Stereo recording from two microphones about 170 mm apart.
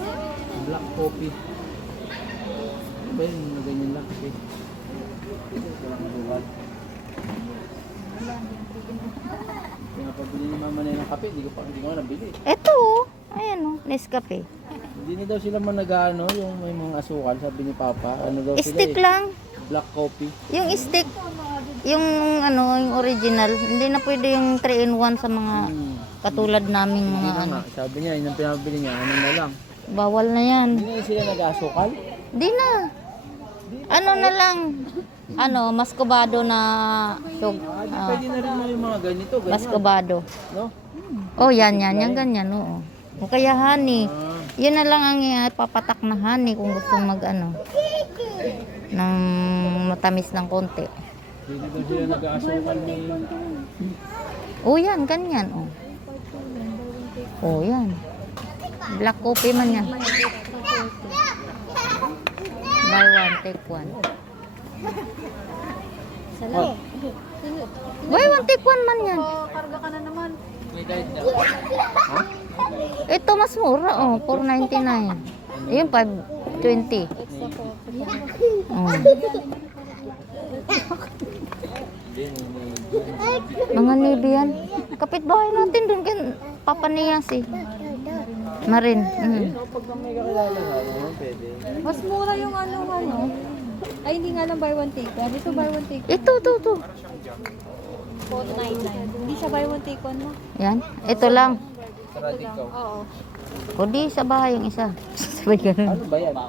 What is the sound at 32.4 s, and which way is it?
Speech, 55° left (ahead or behind).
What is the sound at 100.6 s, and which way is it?
Speech, 60° left (ahead or behind).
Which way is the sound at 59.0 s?
65° left (ahead or behind).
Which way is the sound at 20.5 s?
45° left (ahead or behind).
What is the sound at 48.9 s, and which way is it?
A woman's voice, 50° left (ahead or behind).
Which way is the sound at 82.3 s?
30° right (ahead or behind).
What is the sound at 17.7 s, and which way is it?
Speech, 40° left (ahead or behind).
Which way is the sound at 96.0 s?
65° left (ahead or behind).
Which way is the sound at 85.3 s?
45° left (ahead or behind).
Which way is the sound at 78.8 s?
15° left (ahead or behind).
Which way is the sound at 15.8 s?
30° left (ahead or behind).